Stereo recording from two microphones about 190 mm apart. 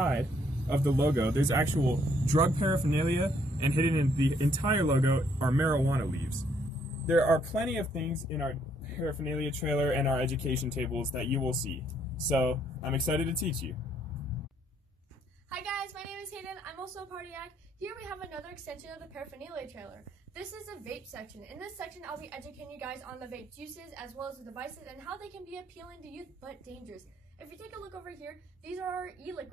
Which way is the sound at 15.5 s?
5° right (ahead or behind).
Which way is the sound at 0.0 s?
5° right (ahead or behind).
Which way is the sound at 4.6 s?
20° right (ahead or behind).